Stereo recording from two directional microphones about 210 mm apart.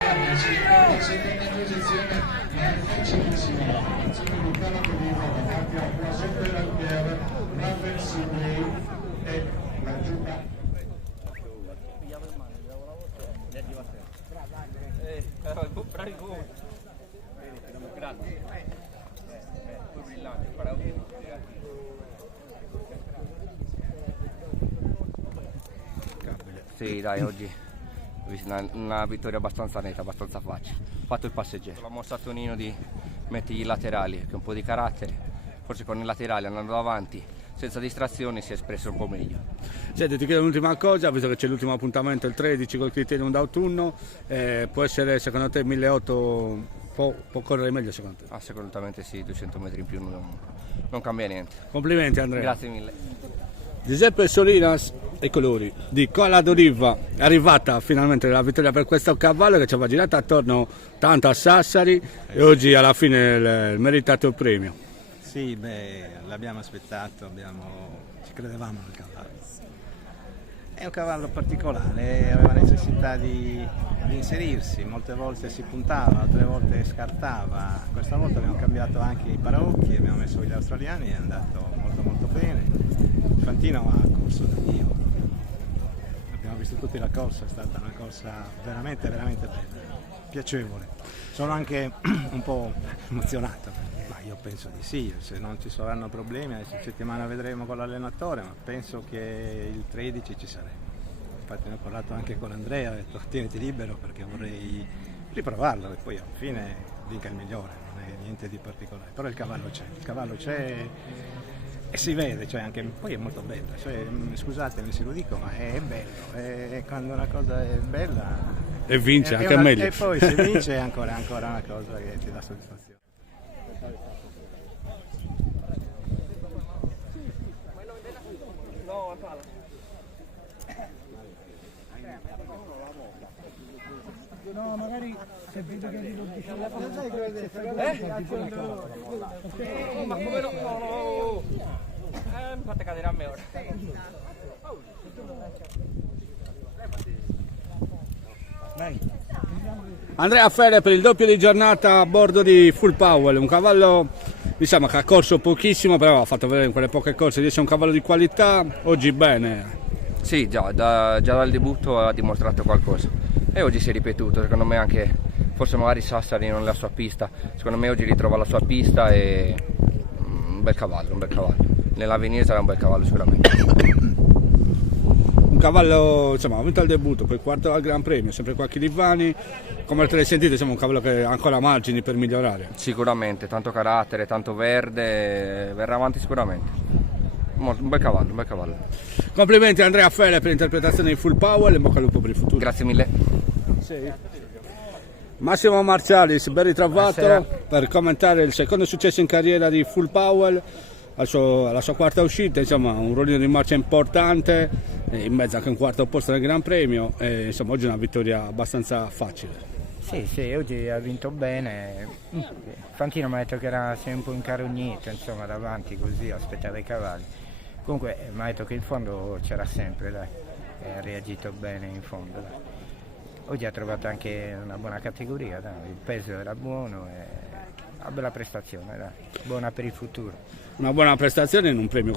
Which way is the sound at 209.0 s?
35° left (ahead or behind).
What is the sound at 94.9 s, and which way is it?
Speech, centre (ahead or behind).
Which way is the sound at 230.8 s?
40° left (ahead or behind).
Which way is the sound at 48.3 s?
Centre (ahead or behind).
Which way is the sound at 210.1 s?
5° right (ahead or behind).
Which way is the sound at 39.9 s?
45° left (ahead or behind).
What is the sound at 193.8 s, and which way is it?
Speech, 20° left (ahead or behind).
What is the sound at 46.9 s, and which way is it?
Speech, 50° left (ahead or behind).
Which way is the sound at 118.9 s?
50° left (ahead or behind).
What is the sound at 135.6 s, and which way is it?
Speech, 55° left (ahead or behind).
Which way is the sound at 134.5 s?
40° left (ahead or behind).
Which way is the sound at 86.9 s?
5° right (ahead or behind).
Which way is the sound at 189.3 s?
40° left (ahead or behind).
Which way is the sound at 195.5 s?
10° left (ahead or behind).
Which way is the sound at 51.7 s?
45° left (ahead or behind).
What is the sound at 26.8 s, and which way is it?
Speech, 10° left (ahead or behind).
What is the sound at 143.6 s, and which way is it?
Speech, 55° right (ahead or behind).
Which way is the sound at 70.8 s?
Centre (ahead or behind).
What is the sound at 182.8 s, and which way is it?
Speech, centre (ahead or behind).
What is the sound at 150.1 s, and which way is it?
Speech, 20° left (ahead or behind).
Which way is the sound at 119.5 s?
35° left (ahead or behind).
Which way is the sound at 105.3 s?
Centre (ahead or behind).